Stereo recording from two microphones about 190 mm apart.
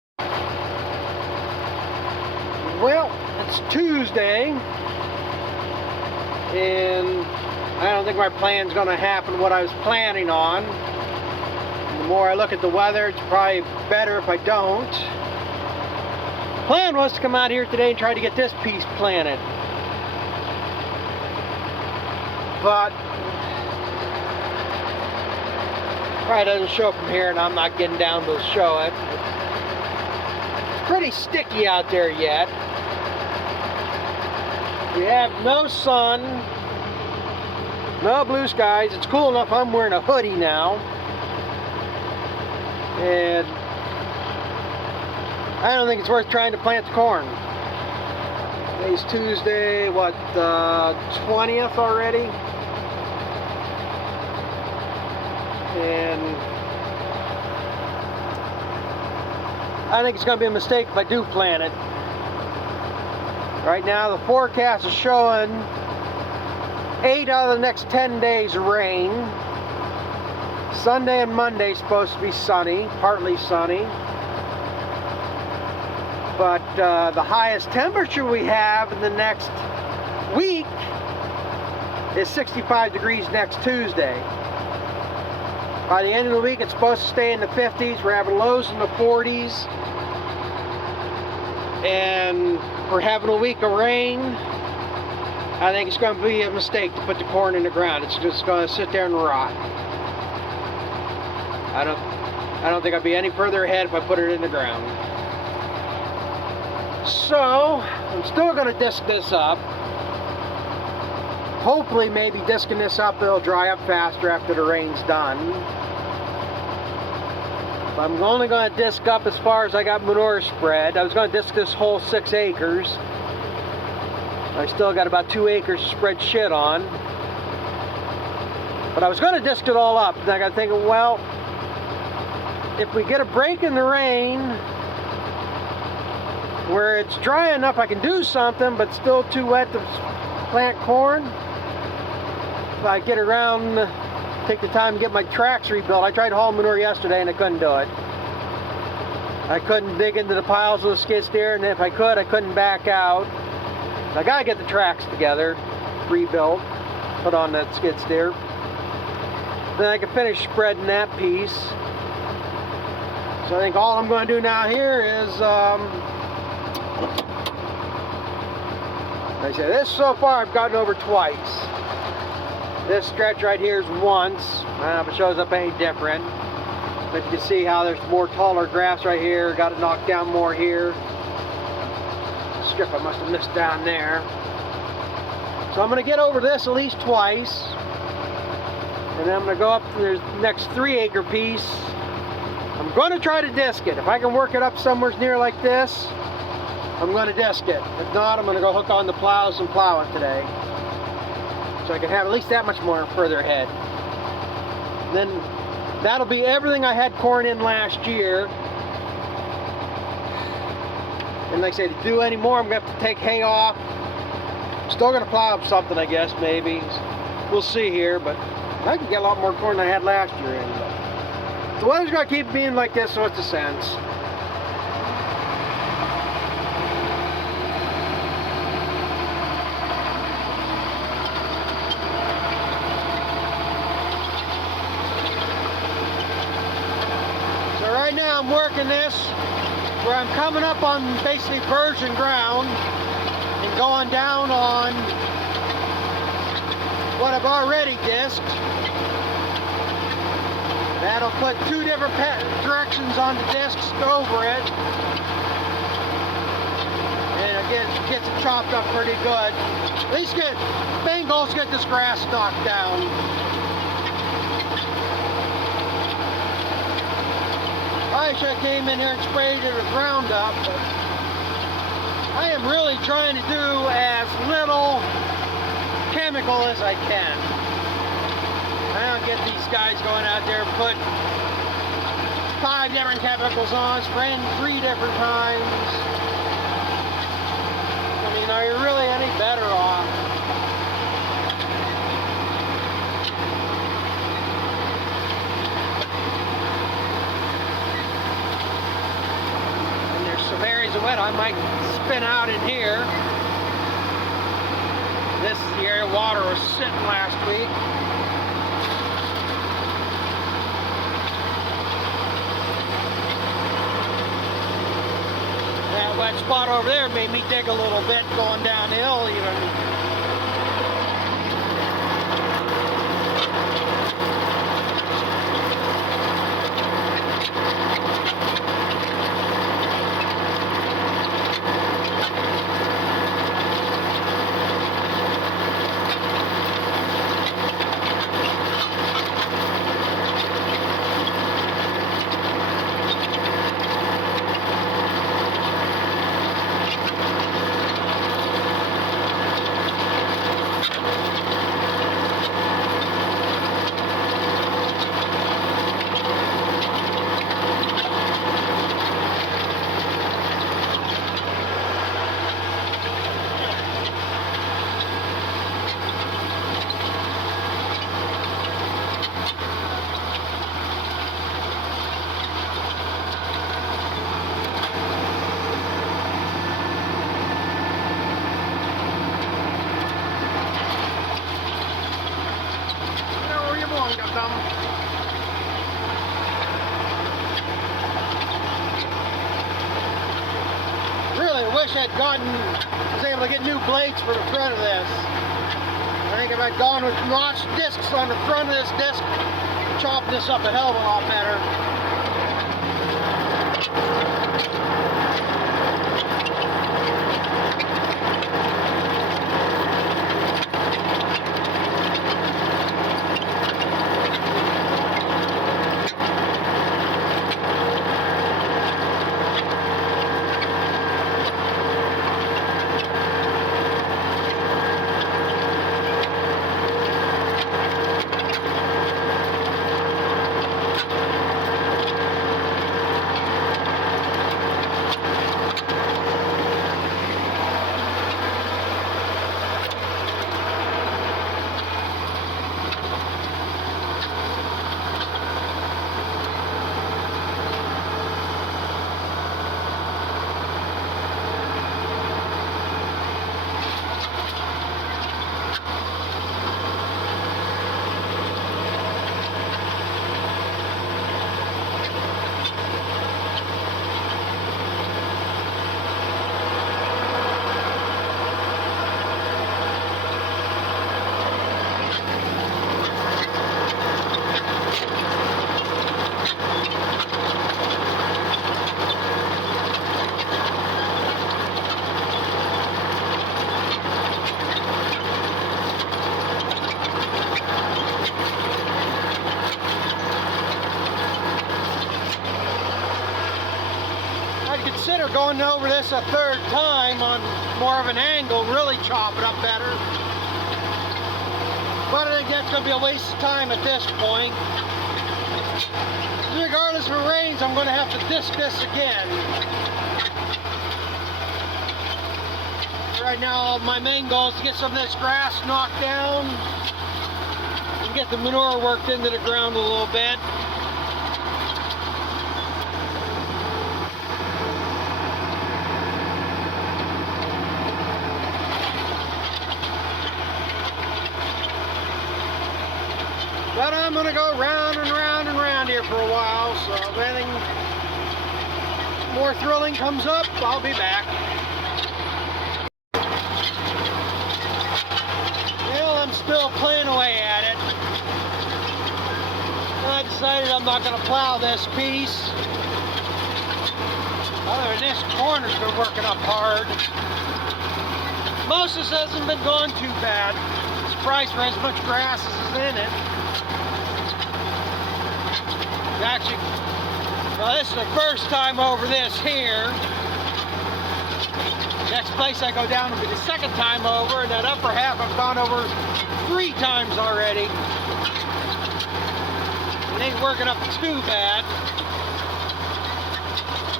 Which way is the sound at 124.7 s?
10° right (ahead or behind).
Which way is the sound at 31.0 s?
10° right (ahead or behind).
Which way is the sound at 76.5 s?
10° right (ahead or behind).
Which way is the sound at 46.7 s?
5° right (ahead or behind).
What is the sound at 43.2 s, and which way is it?
Speech, 5° right (ahead or behind).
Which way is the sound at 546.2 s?
15° right (ahead or behind).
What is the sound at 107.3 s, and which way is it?
Speech, 10° right (ahead or behind).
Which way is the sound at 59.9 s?
15° right (ahead or behind).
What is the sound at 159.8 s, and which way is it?
Speech, 10° right (ahead or behind).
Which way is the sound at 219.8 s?
10° right (ahead or behind).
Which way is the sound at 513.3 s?
20° right (ahead or behind).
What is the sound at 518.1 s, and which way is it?
Speech, 10° right (ahead or behind).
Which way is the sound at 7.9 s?
5° right (ahead or behind).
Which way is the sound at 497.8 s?
10° right (ahead or behind).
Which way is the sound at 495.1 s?
15° right (ahead or behind).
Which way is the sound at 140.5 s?
15° right (ahead or behind).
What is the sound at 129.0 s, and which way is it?
Speech, 10° right (ahead or behind).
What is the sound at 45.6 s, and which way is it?
Speech, 20° right (ahead or behind).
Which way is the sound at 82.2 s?
15° right (ahead or behind).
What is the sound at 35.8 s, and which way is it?
Speech, 10° right (ahead or behind).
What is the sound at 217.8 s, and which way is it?
Speech, 5° left (ahead or behind).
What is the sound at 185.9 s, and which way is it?
Speech, 25° right (ahead or behind).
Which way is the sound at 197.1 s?
25° right (ahead or behind).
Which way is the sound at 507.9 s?
20° right (ahead or behind).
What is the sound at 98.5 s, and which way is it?
Speech, centre (ahead or behind).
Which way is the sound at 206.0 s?
25° right (ahead or behind).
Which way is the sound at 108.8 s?
30° right (ahead or behind).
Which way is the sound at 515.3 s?
10° right (ahead or behind).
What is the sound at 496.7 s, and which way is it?
Speech, 20° right (ahead or behind).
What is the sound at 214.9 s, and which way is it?
Speech, 20° left (ahead or behind).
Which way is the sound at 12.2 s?
10° right (ahead or behind).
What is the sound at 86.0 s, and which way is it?
Speech, 15° right (ahead or behind).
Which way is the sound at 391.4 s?
25° right (ahead or behind).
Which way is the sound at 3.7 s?
15° right (ahead or behind).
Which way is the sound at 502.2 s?
20° right (ahead or behind).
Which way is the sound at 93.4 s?
5° right (ahead or behind).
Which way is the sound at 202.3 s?
20° right (ahead or behind).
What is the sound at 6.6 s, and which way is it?
Speech, 5° left (ahead or behind).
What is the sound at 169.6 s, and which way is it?
Speech, 15° right (ahead or behind).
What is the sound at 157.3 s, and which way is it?
Speech, 10° right (ahead or behind).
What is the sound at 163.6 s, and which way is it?
Speech, 15° right (ahead or behind).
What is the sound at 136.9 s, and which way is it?
Speech, 10° right (ahead or behind).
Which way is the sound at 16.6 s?
10° right (ahead or behind).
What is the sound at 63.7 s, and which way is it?
Speech, 10° right (ahead or behind).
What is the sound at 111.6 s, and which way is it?
Speech, 20° right (ahead or behind).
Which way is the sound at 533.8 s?
15° right (ahead or behind).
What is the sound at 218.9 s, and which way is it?
Speech, 20° left (ahead or behind).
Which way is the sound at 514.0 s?
35° right (ahead or behind).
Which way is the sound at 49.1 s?
20° left (ahead or behind).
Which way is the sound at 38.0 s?
10° right (ahead or behind).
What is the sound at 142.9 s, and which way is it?
Speech, 15° right (ahead or behind).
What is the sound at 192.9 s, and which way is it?
Speech, 5° right (ahead or behind).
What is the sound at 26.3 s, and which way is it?
Speech, 5° right (ahead or behind).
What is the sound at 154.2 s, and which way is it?
Speech, 10° right (ahead or behind).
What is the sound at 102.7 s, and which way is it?
Speech, 5° left (ahead or behind).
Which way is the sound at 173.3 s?
10° right (ahead or behind).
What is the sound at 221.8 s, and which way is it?
Speech, 5° right (ahead or behind).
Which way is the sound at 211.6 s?
15° left (ahead or behind).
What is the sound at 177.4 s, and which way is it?
Speech, 10° right (ahead or behind).